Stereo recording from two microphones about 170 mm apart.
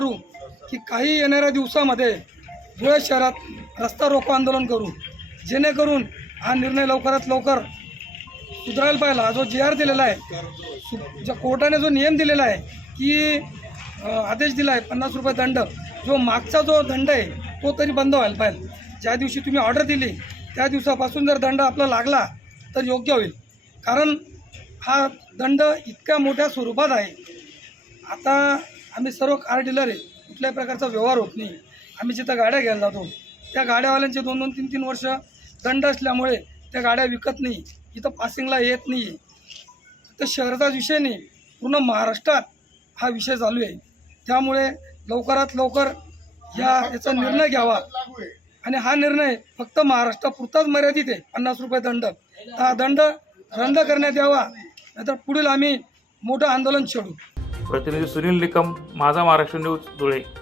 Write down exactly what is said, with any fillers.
की काही येणाऱ्या दिवसामध्ये धुळे शहरात रस्ता रोको आंदोलन करू, जेणेकरून हा निर्णय लवकरात लवकर सुधारायला पाहिजे। हा जो जी आर दिलेला आहे, ज्या कोर्टाने जो नियम दिलेला आहे की आदेश दिला आहे पन्नास रुपये दंड, जो मागचा जो दंड आहे तो तरी बंद व्हायला पाहिजे। ज्या दिवशी तुम्ही ऑर्डर दिली त्या दिवसापासून जर दंड आपला लागला तर योग्य होईल, कारण हा दंड इतक्या मोठ्या स्वरूपात आहे। आता आम्ही सर्व कार डीलर आहे, कुठल्याही प्रकारचा व्यवहार होत नाही। आम्ही जिथं गाड्या घ्यायला जातो त्या गाड्यावाल्यांचे दोन दोन तीन तीन वर्ष दंड असल्यामुळे त्या गाड्या विकत नाही, इथं पासिंगला येत नाही। तर शहराचा विषय नाही, पूर्ण महाराष्ट्रात हा विषय चालू आहे। त्यामुळे लवकरात लवकर या याचा निर्णय घ्यावा, आणि हा निर्णय फक्त महाराष्ट्रापुरताच मर्यादित आहे। पन्नास रुपये दंड, हा दंड रद्द करण्यात यावा, नाहीतर पुढील आम्ही मोठं आंदोलन छेडू। प्रतिनिधी सुनील निकम, माझा महाराष्ट्र न्यूज, धुळे।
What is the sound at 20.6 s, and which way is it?
A man's voice, 15° right (ahead or behind).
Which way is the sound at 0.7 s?
20° right (ahead or behind).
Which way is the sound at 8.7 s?
15° right (ahead or behind).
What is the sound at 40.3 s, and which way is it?
Speech, 20° right (ahead or behind).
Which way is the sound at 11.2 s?
20° right (ahead or behind).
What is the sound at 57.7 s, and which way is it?
Speech, centre (ahead or behind).